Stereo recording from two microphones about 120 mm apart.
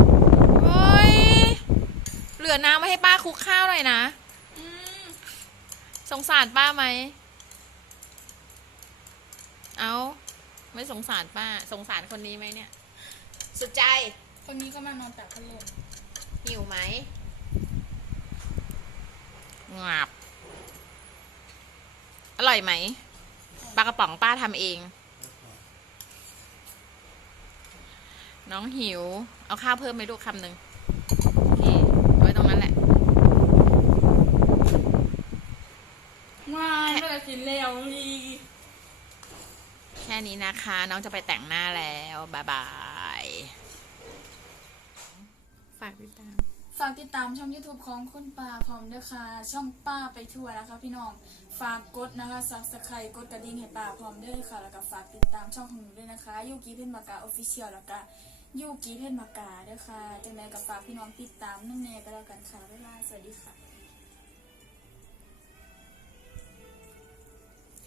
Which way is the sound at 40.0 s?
Centre (ahead or behind).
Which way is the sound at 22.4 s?
Centre (ahead or behind).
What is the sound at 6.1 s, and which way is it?
A woman's voice, centre (ahead or behind).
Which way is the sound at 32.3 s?
Centre (ahead or behind).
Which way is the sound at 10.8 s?
20° right (ahead or behind).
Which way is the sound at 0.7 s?
Centre (ahead or behind).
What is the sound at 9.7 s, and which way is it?
A woman's voice, centre (ahead or behind).